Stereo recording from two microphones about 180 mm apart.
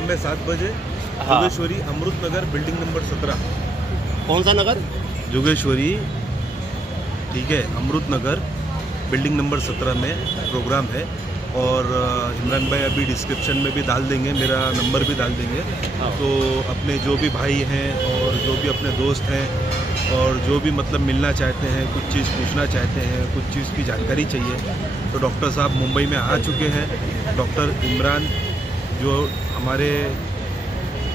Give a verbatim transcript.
में सात बजे हाँ। जोगेश्वरी अमृत नगर बिल्डिंग नंबर सत्रह। कौन सा नगर? जोगेश्वरी, ठीक है, अमृत नगर बिल्डिंग नंबर सत्रह में प्रोग्राम है। और इमरान भाई अभी डिस्क्रिप्शन में भी डाल देंगे, मेरा नंबर भी डाल देंगे। हाँ। तो अपने जो भी भाई हैं और जो भी अपने दोस्त हैं और जो भी मतलब मिलना चाहते हैं, कुछ चीज़ पूछना चाहते हैं, कुछ चीज़ की जानकारी चाहिए, तो डॉक्टर साहब मुंबई में आ चुके हैं। डॉक्टर इमरान जो हमारे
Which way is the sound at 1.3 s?
5° right (ahead or behind).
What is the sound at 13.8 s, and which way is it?
A man's voice, 15° left (ahead or behind).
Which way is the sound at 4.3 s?
25° right (ahead or behind).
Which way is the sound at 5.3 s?
10° left (ahead or behind).